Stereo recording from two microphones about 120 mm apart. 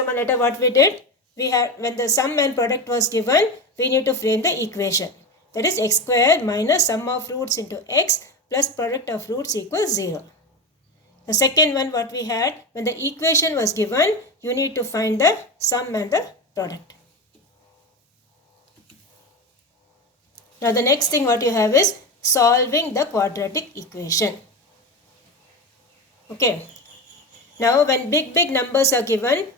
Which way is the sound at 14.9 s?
25° left (ahead or behind).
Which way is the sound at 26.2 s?
25° left (ahead or behind).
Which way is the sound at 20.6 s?
30° left (ahead or behind).